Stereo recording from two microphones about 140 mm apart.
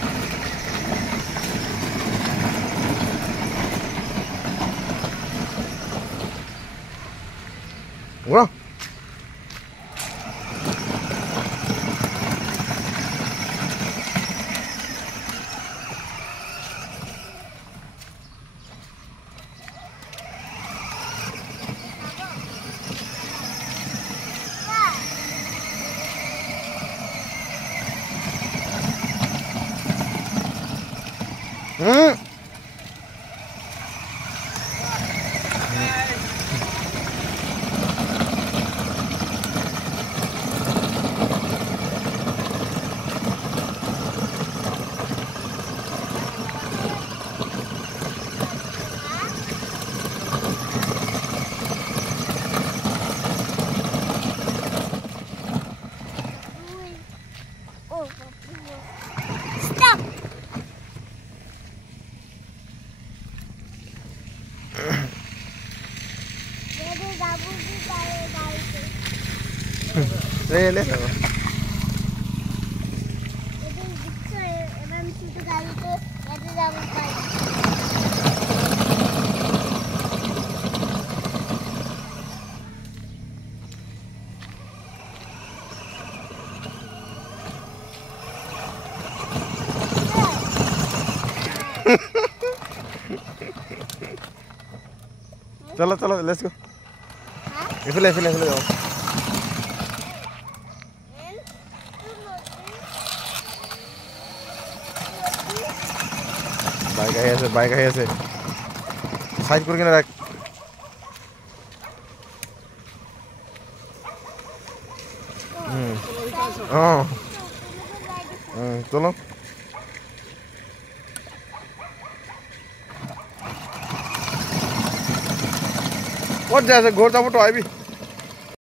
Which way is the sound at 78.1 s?
10° left (ahead or behind).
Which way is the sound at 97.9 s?
20° left (ahead or behind).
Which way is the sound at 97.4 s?
5° left (ahead or behind).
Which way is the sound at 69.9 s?
25° left (ahead or behind).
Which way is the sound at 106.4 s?
25° right (ahead or behind).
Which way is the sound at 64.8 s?
10° left (ahead or behind).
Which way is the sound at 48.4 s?
10° right (ahead or behind).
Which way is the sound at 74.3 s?
65° right (ahead or behind).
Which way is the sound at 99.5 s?
Centre (ahead or behind).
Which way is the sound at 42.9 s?
5° right (ahead or behind).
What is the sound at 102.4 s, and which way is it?
Vehicle, centre (ahead or behind).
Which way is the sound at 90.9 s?
15° right (ahead or behind).